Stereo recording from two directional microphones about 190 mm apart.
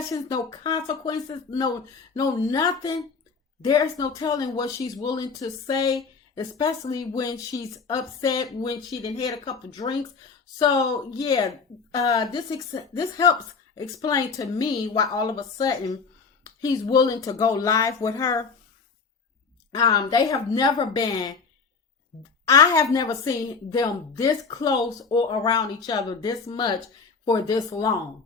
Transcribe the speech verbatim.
no consequences, no, no nothing. There's no telling what she's willing to say, especially when she's upset, when she done had a couple drinks. So yeah, uh, this ex this helps explain to me why all of a sudden he's willing to go live with her. Um, they have never been, I have never seen them this close or around each other this much for this long.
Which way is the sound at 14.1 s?
20° left (ahead or behind).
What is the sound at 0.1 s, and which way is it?
A woman's voice, 20° left (ahead or behind).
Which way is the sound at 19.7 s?
20° left (ahead or behind).